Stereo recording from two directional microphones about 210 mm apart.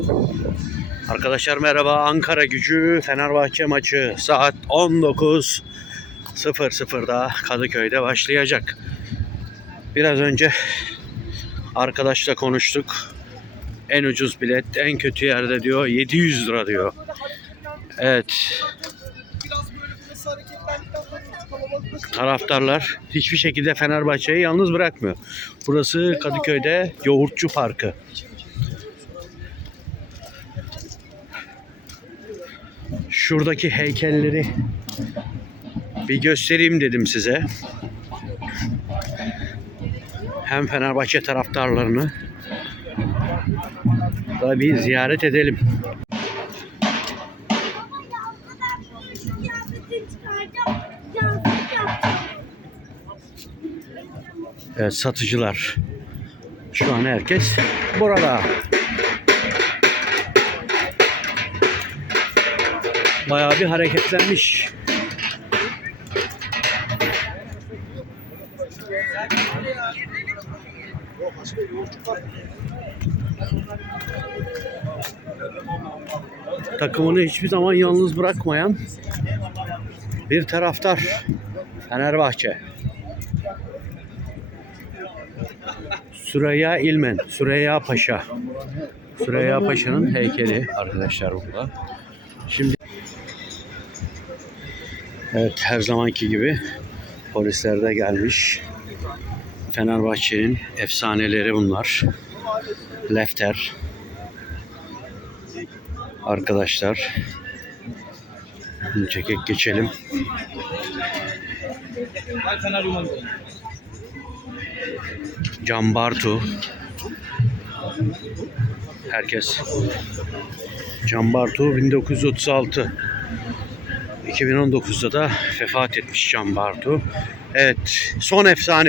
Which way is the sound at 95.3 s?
Centre (ahead or behind).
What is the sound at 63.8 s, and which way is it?
Speech, 45° right (ahead or behind).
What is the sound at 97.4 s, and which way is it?
Speech, 15° right (ahead or behind).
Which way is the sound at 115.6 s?
10° right (ahead or behind).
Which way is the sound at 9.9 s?
15° right (ahead or behind).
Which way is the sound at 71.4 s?
50° right (ahead or behind).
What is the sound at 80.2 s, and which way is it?
Speech, 15° right (ahead or behind).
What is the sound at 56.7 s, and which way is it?
Speech, 10° right (ahead or behind).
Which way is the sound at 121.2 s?
10° right (ahead or behind).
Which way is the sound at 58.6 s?
60° right (ahead or behind).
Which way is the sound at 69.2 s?
50° right (ahead or behind).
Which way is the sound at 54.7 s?
Centre (ahead or behind).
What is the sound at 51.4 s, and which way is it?
Music, 5° right (ahead or behind).